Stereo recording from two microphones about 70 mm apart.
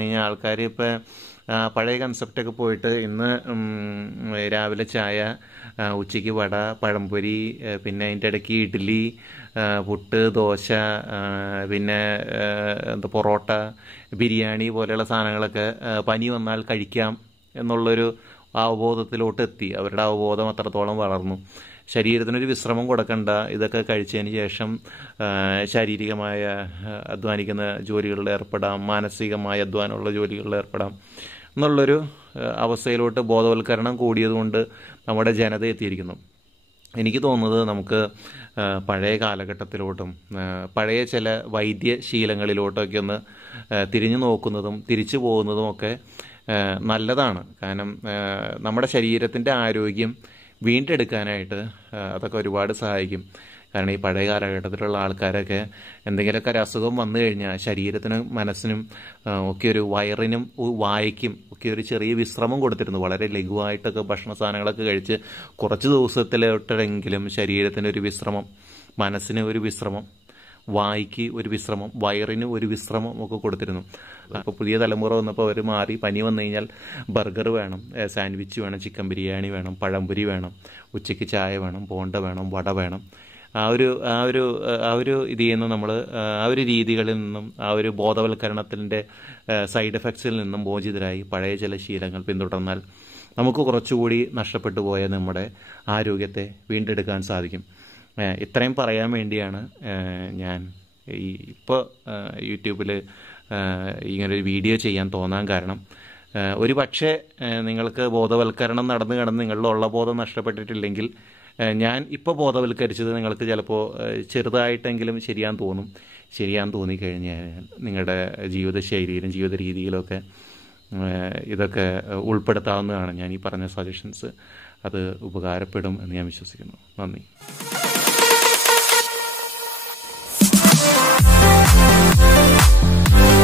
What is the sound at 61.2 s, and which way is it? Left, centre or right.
Speech, right.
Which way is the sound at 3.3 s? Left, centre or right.
Right.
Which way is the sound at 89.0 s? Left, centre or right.
Right.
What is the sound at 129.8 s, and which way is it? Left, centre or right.
Music, left.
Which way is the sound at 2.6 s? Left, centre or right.
Right.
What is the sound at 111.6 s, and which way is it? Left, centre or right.
Speech, right.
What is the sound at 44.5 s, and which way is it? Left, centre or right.
Speech, right.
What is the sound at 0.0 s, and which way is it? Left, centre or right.
Speech, right.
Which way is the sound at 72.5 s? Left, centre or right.
Right.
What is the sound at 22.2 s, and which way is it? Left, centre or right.
Speech, right.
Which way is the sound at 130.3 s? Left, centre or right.
Centre.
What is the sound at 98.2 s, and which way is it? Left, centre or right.
Speech, right.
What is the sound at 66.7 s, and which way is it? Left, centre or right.
Speech, right.